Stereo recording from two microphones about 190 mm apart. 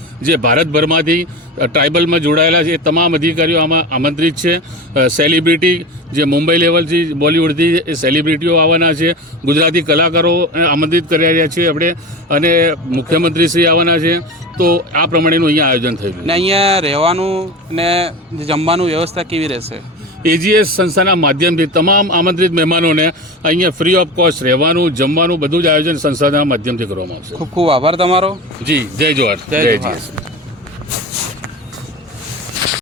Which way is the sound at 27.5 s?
30° right (ahead or behind).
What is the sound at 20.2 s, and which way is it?
A man's voice, 50° right (ahead or behind).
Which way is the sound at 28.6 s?
60° right (ahead or behind).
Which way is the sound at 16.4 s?
30° right (ahead or behind).